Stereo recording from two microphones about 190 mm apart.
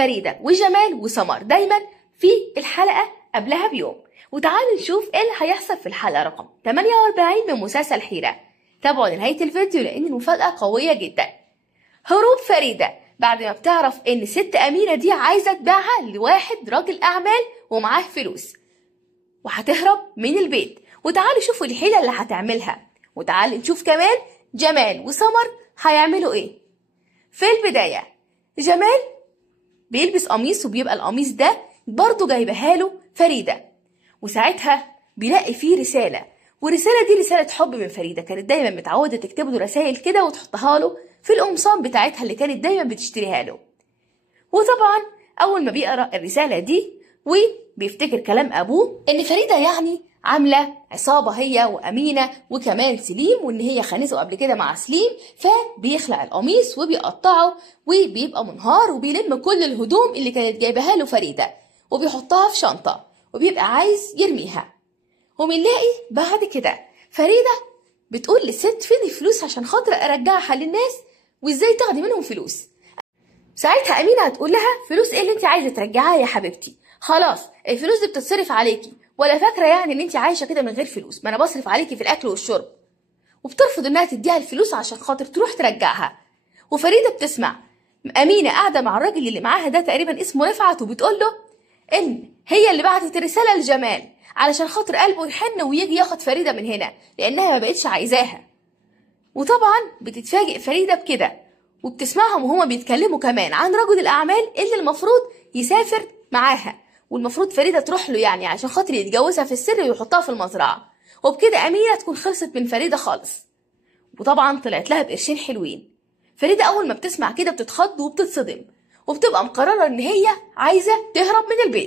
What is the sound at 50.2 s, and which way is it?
A woman's voice, 5° right (ahead or behind).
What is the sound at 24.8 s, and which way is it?
A woman's voice, 10° right (ahead or behind).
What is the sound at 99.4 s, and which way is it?
A woman's voice, centre (ahead or behind).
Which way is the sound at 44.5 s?
10° right (ahead or behind).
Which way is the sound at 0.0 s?
Centre (ahead or behind).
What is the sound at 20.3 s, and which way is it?
A woman's voice, centre (ahead or behind).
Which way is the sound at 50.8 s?
15° right (ahead or behind).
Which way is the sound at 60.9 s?
20° right (ahead or behind).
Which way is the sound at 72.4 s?
25° right (ahead or behind).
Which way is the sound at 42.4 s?
10° left (ahead or behind).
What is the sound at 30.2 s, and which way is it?
A woman's voice, centre (ahead or behind).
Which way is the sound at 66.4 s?
15° right (ahead or behind).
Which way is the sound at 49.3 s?
20° right (ahead or behind).